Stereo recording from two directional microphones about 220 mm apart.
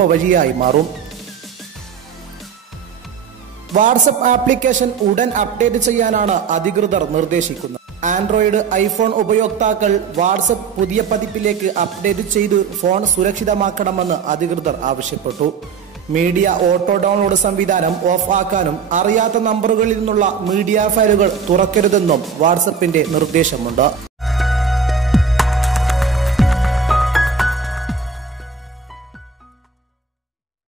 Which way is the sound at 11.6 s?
35° right (ahead or behind).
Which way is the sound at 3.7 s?
35° right (ahead or behind).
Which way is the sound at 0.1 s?
35° right (ahead or behind).